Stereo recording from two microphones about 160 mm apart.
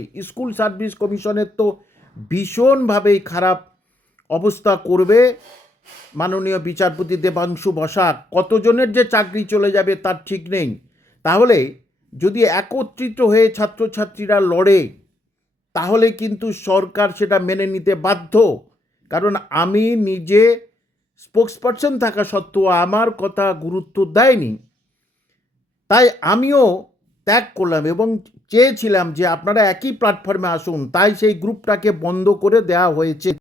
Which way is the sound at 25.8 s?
20° left (ahead or behind).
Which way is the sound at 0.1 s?
15° left (ahead or behind).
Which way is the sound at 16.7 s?
15° left (ahead or behind).